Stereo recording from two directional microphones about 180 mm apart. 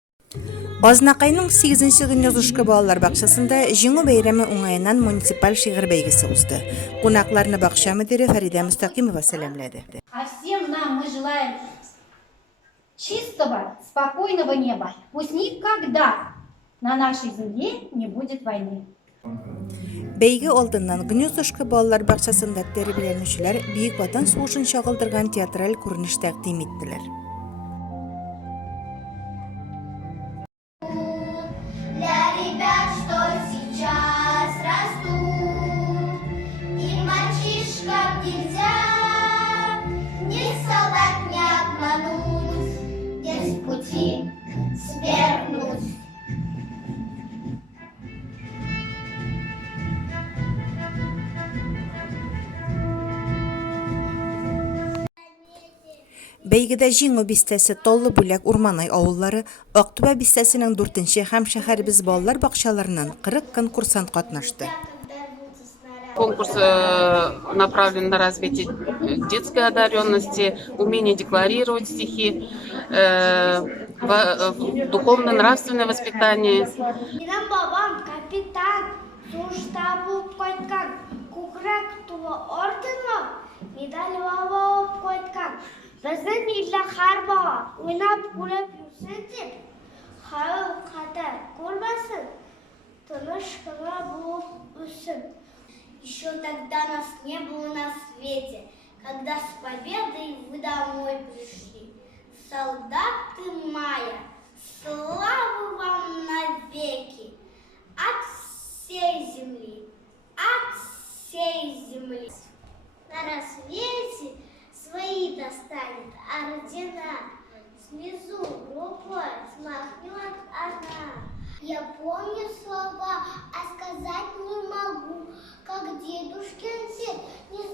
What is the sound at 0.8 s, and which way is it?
Speech, 45° left (ahead or behind).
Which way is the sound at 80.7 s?
Centre (ahead or behind).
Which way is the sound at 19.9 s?
45° left (ahead or behind).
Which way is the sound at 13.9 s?
20° left (ahead or behind).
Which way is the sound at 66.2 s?
5° left (ahead or behind).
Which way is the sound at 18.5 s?
25° left (ahead or behind).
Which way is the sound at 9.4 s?
Centre (ahead or behind).